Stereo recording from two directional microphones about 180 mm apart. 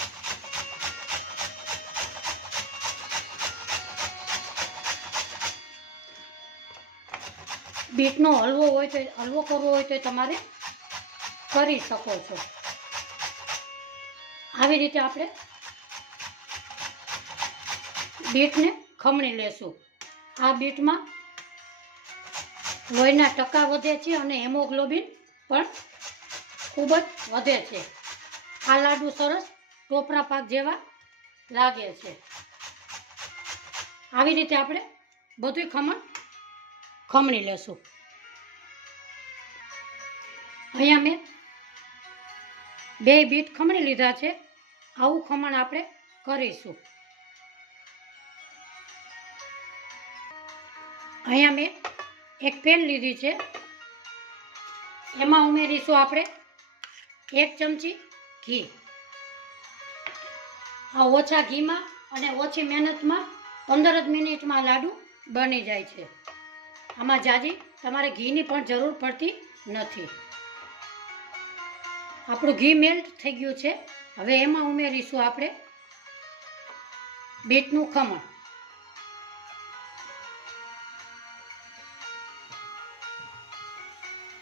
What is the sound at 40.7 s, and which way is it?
A woman's voice, 65° right (ahead or behind).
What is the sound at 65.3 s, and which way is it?
A woman's voice, 60° right (ahead or behind).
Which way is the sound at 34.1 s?
75° right (ahead or behind).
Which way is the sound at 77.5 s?
70° right (ahead or behind).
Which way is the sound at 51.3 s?
50° right (ahead or behind).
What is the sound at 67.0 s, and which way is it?
A woman's voice, 80° right.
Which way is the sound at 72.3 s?
65° right (ahead or behind).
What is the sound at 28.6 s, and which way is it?
A woman's voice, 65° right (ahead or behind).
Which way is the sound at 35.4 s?
60° right (ahead or behind).